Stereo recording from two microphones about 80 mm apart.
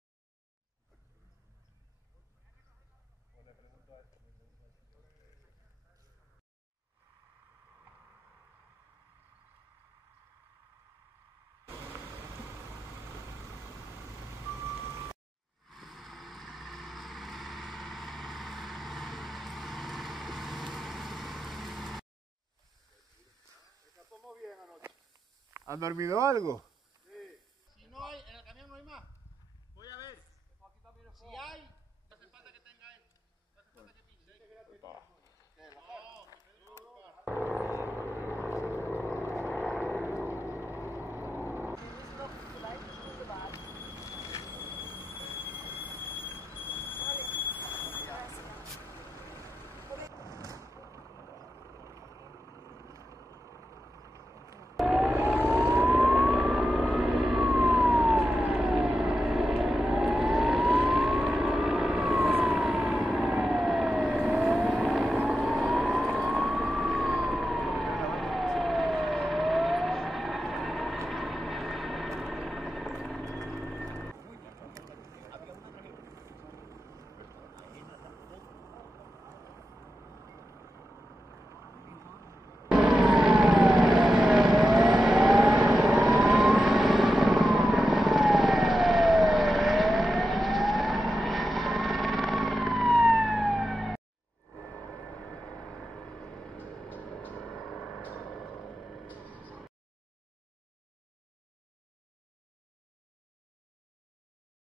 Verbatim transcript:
¿Han dormido algo? Sí. Si no hay, en el camión no hay más. Voy a ver. Si hay, no hace falta que tenga él. No hace falta que pise.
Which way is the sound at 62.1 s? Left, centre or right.
Right.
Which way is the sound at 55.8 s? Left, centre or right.
Centre.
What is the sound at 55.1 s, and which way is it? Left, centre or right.
Vehicle, right.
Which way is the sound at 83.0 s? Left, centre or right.
Centre.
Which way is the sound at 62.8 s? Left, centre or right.
Centre.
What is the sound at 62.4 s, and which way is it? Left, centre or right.
Emergency vehicle, centre.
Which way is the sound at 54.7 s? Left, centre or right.
Centre.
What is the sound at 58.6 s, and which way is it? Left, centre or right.
Vehicle, centre.